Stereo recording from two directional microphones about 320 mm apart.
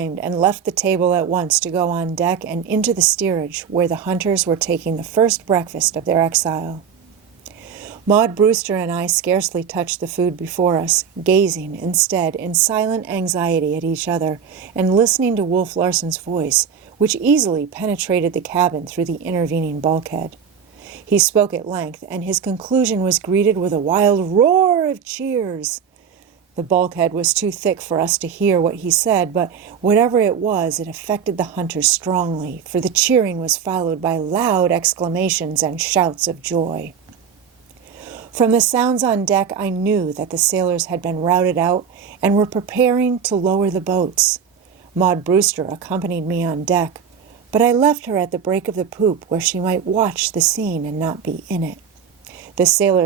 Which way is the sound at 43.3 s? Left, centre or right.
Right.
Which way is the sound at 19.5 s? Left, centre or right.
Right.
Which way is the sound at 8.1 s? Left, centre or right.
Centre.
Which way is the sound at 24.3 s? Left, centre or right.
Centre.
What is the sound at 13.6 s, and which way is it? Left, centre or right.
Speech, right.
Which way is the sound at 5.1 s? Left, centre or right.
Centre.